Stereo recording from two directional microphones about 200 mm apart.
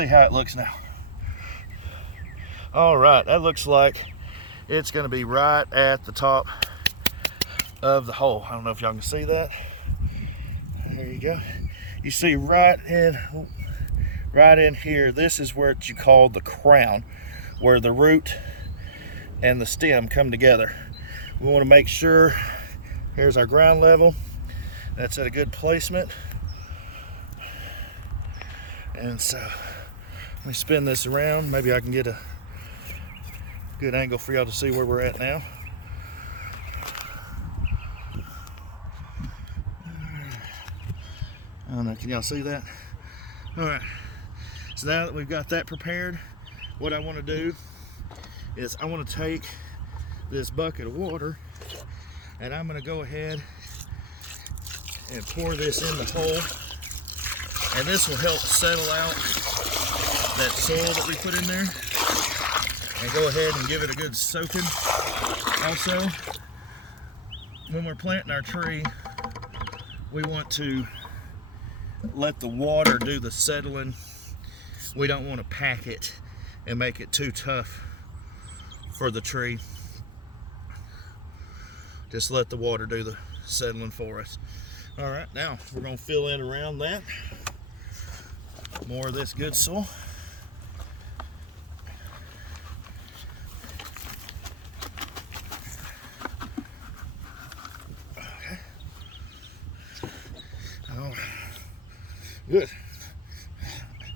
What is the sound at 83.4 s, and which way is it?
Speech, 55° right (ahead or behind).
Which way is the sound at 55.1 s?
45° right (ahead or behind).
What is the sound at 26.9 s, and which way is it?
Snort, 45° right (ahead or behind).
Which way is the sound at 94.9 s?
40° right (ahead or behind).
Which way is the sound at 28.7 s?
45° right (ahead or behind).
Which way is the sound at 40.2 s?
50° right (ahead or behind).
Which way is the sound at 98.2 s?
50° right (ahead or behind).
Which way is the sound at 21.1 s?
60° right (ahead or behind).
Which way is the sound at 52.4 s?
50° right (ahead or behind).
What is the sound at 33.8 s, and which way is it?
Speech, 55° right (ahead or behind).